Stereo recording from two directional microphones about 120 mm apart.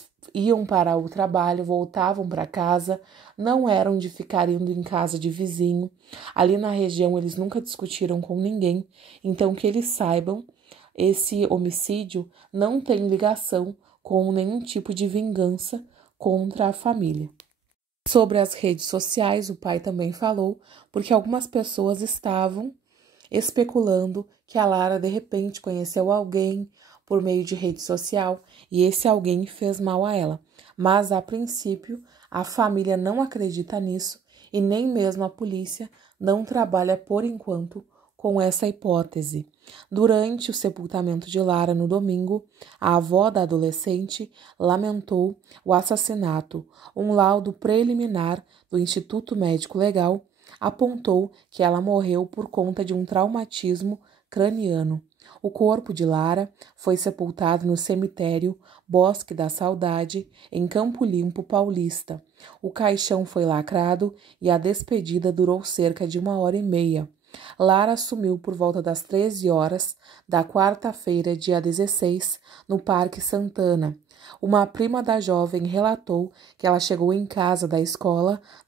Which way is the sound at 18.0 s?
40° right (ahead or behind).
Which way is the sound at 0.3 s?
35° right (ahead or behind).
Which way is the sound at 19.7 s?
35° right (ahead or behind).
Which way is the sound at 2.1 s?
35° right (ahead or behind).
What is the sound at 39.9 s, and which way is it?
Speech, 35° right (ahead or behind).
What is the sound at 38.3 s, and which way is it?
Speech, 45° right (ahead or behind).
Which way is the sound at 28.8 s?
55° right (ahead or behind).